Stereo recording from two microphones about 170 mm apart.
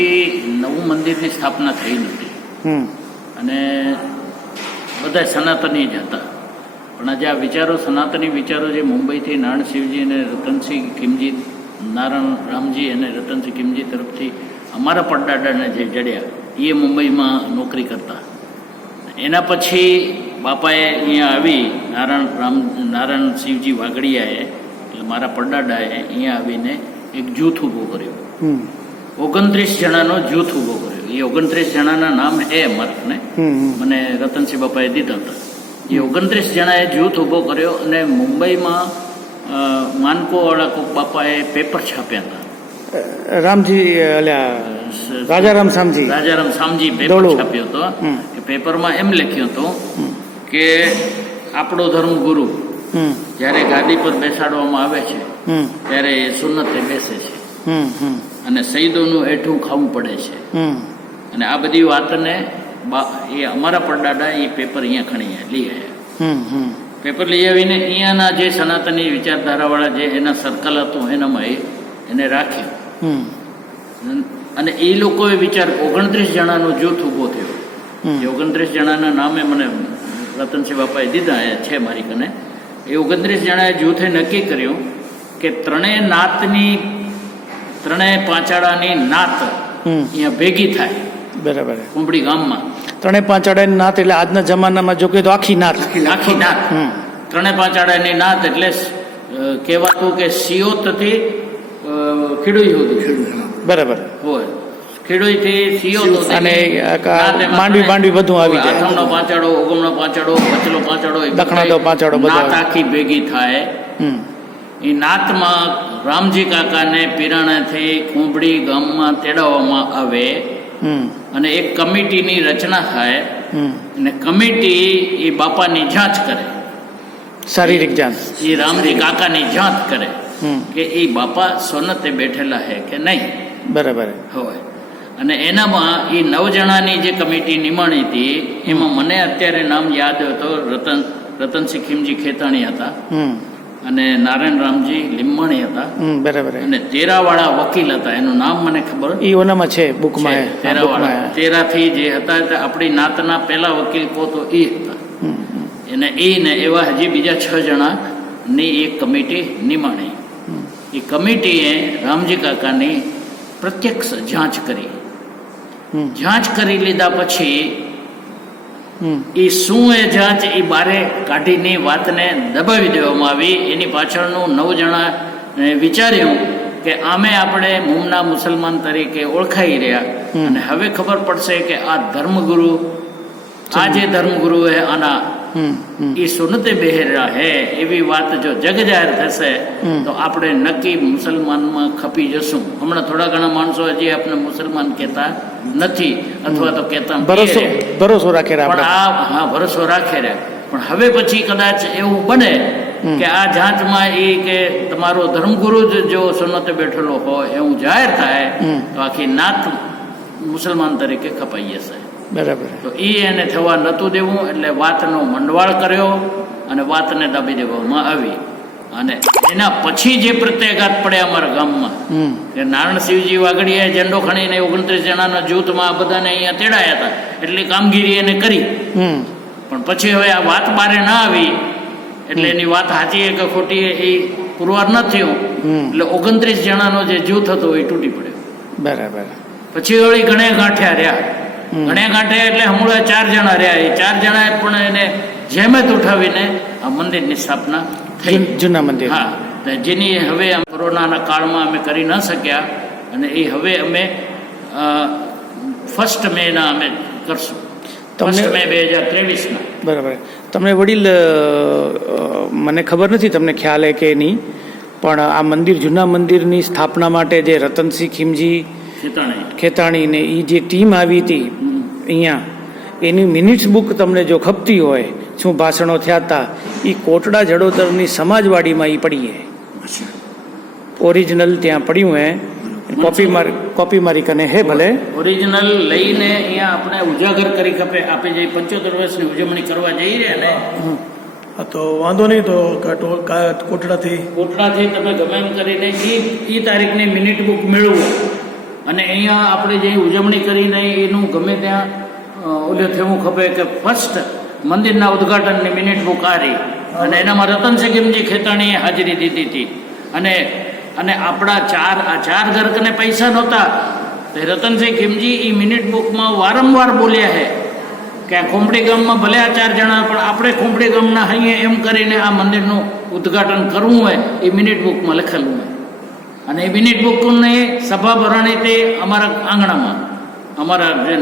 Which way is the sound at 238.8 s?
Centre (ahead or behind).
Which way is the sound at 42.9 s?
15° right (ahead or behind).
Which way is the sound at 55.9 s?
5° left (ahead or behind).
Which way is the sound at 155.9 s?
Centre (ahead or behind).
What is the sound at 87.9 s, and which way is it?
A man's voice, centre (ahead or behind).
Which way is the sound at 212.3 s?
Centre (ahead or behind).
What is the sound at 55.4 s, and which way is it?
A man's voice, 10° right (ahead or behind).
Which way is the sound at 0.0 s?
5° right (ahead or behind).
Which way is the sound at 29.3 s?
Centre (ahead or behind).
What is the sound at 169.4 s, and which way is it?
A man's voice, centre (ahead or behind).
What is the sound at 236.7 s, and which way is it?
A man's voice, centre (ahead or behind).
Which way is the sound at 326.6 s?
Centre (ahead or behind).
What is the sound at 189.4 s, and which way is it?
A man's voice, centre (ahead or behind).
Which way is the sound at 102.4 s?
10° left (ahead or behind).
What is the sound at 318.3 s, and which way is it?
A man's voice, 5° right (ahead or behind).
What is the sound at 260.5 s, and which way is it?
A man's voice, centre (ahead or behind).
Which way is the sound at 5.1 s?
Centre (ahead or behind).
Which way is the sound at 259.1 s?
20° right (ahead or behind).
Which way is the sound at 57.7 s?
5° right (ahead or behind).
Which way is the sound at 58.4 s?
5° left (ahead or behind).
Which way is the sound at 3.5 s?
5° right (ahead or behind).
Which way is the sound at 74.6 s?
5° left (ahead or behind).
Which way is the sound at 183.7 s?
Centre (ahead or behind).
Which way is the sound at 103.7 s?
Centre (ahead or behind).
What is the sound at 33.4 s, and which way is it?
Speech, 15° right (ahead or behind).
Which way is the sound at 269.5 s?
5° right (ahead or behind).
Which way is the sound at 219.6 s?
Centre (ahead or behind).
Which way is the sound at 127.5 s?
5° right (ahead or behind).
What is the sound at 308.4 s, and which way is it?
A man's voice, centre (ahead or behind).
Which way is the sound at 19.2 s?
Centre (ahead or behind).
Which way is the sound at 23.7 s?
Centre (ahead or behind).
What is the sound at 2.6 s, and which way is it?
Speech, 15° right (ahead or behind).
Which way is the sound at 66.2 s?
5° right (ahead or behind).